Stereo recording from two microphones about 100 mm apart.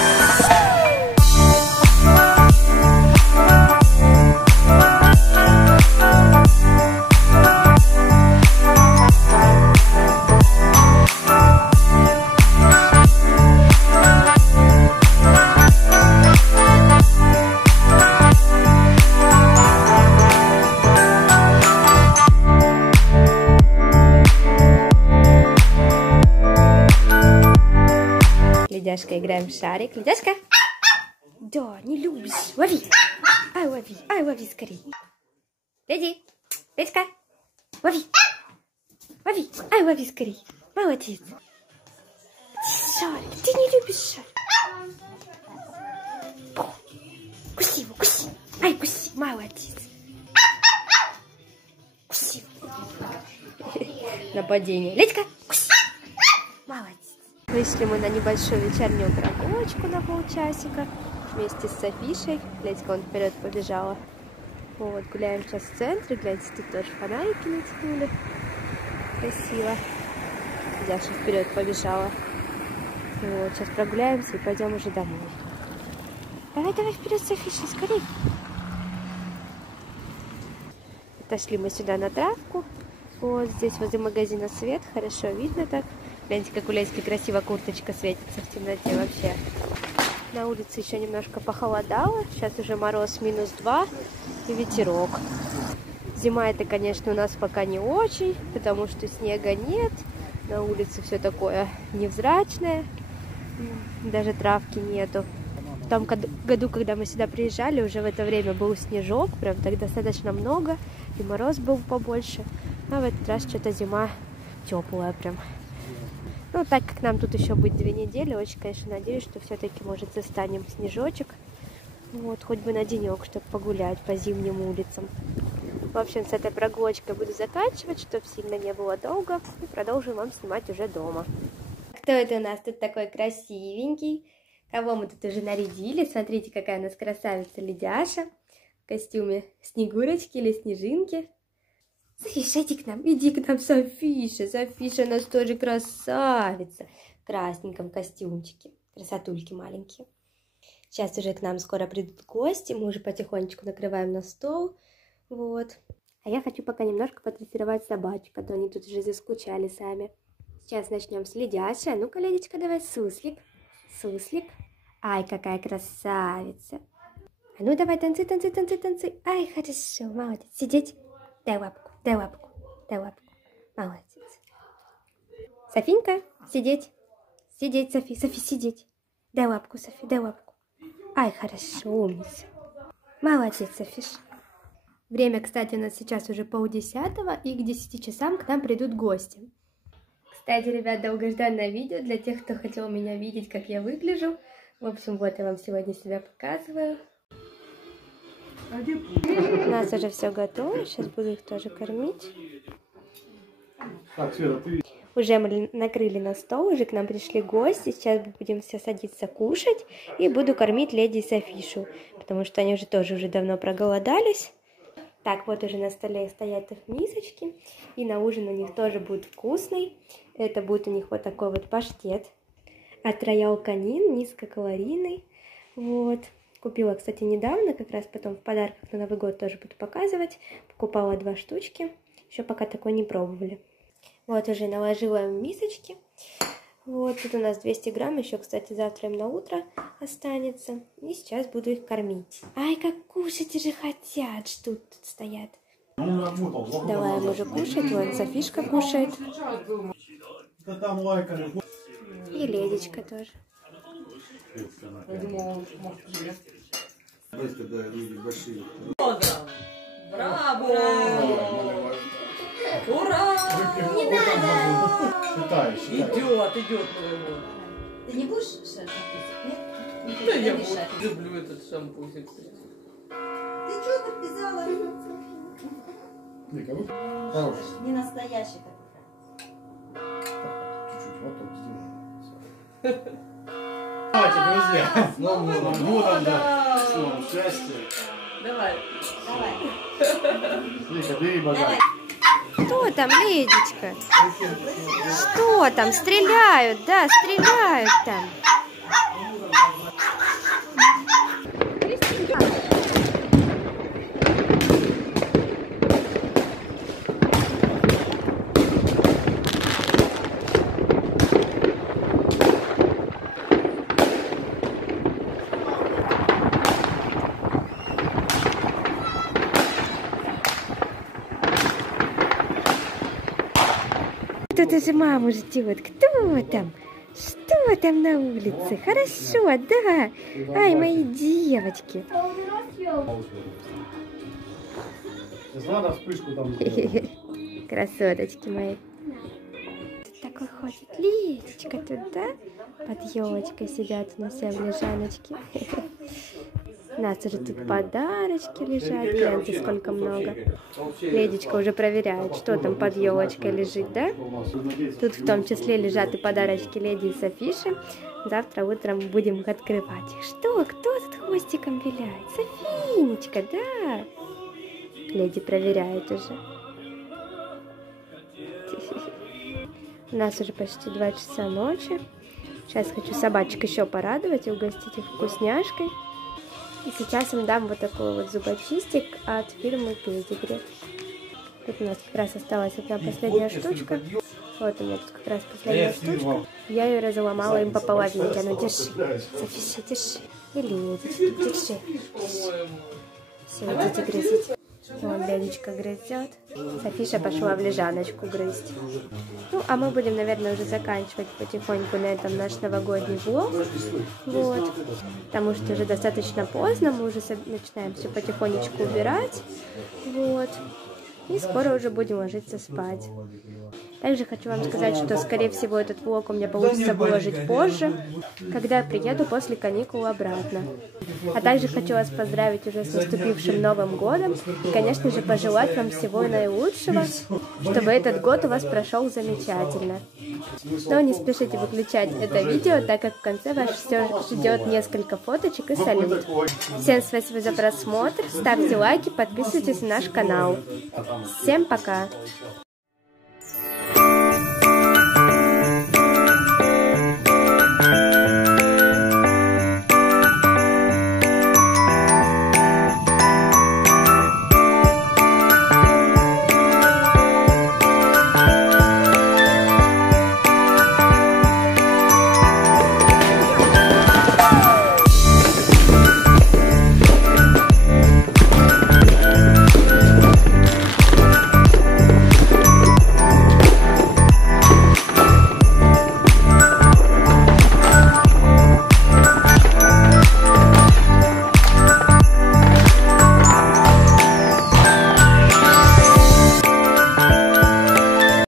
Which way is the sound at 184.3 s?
25° right (ahead or behind).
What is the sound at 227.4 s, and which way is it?
A woman's voice, 25° right (ahead or behind).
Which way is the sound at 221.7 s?
45° right (ahead or behind).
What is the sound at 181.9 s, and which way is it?
A woman's voice, 25° right (ahead or behind).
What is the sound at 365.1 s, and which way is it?
Speech, 20° right (ahead or behind).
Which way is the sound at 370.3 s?
40° right (ahead or behind).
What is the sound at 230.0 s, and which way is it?
Speech, 40° right (ahead or behind).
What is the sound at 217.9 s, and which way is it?
Speech, 30° right (ahead or behind).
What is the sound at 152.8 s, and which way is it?
Speech, 10° right (ahead or behind).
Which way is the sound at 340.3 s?
20° right (ahead or behind).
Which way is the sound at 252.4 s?
5° right (ahead or behind).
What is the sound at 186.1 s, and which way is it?
A woman's voice, 30° right (ahead or behind).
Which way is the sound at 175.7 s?
25° right (ahead or behind).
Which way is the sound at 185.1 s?
25° right (ahead or behind).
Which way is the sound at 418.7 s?
15° right (ahead or behind).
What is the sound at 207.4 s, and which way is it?
Speech, 15° right (ahead or behind).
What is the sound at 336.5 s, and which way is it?
Speech, 25° right (ahead or behind).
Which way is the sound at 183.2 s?
20° right (ahead or behind).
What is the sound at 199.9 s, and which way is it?
Speech, 15° right (ahead or behind).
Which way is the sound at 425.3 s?
25° right (ahead or behind).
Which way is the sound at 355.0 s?
20° right (ahead or behind).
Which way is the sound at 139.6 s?
25° right (ahead or behind).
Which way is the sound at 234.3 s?
Centre (ahead or behind).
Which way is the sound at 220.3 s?
35° right (ahead or behind).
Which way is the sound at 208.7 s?
Centre (ahead or behind).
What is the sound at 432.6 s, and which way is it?
Speech, 30° right (ahead or behind).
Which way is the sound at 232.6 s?
40° right (ahead or behind).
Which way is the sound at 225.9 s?
35° right (ahead or behind).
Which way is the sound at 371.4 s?
25° right (ahead or behind).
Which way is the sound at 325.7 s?
30° right (ahead or behind).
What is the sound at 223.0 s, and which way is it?
A woman's voice, 55° right (ahead or behind).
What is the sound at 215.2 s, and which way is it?
A woman's voice, 15° right (ahead or behind).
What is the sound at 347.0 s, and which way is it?
A woman's voice, 30° right (ahead or behind).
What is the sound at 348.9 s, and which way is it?
Speech, 30° right (ahead or behind).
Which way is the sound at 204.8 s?
10° right (ahead or behind).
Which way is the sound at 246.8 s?
Centre (ahead or behind).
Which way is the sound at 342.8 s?
30° right (ahead or behind).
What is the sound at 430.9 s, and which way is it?
Speech, 25° right (ahead or behind).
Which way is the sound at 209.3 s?
Centre (ahead or behind).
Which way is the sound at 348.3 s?
20° right (ahead or behind).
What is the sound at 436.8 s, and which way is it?
A woman's voice, 10° right (ahead or behind).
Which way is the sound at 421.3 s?
25° right (ahead or behind).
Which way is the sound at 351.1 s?
5° right (ahead or behind).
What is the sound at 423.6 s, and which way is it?
Speech, 25° right (ahead or behind).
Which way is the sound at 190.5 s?
25° right (ahead or behind).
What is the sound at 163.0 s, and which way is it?
A woman's voice, 30° right (ahead or behind).